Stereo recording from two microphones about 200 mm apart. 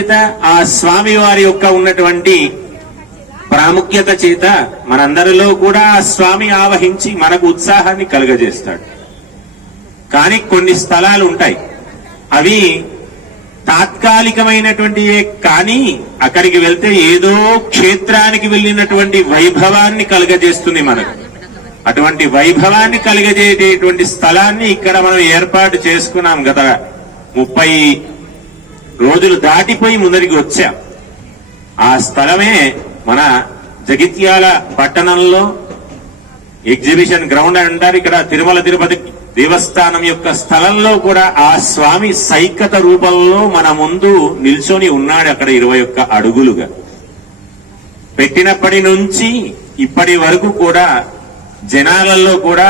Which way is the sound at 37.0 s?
50° left (ahead or behind).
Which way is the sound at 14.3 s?
45° left (ahead or behind).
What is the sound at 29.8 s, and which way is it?
A man's voice, 55° left (ahead or behind).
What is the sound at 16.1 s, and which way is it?
A man's voice, 45° left (ahead or behind).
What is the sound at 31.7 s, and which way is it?
A man's voice, 55° left (ahead or behind).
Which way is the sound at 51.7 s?
55° left (ahead or behind).